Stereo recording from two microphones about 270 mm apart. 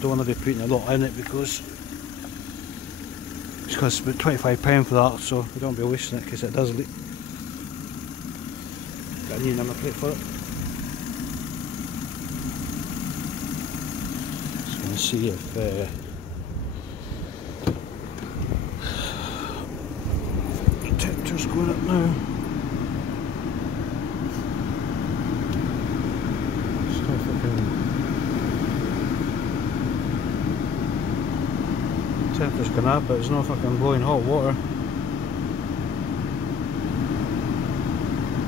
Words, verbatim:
Don't want to be putting a lot in it because it's cost about twenty-five pounds for that, so we don't be wasting it because it does leak. Got a new number plate for it. Just going to see if uh, the temperature's going up now. Temperature's gone up, but there's no fucking blowing hot water.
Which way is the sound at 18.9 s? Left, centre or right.
Centre.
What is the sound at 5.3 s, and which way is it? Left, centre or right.
Speech, left.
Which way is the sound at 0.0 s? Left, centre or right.
Centre.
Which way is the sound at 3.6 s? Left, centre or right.
Centre.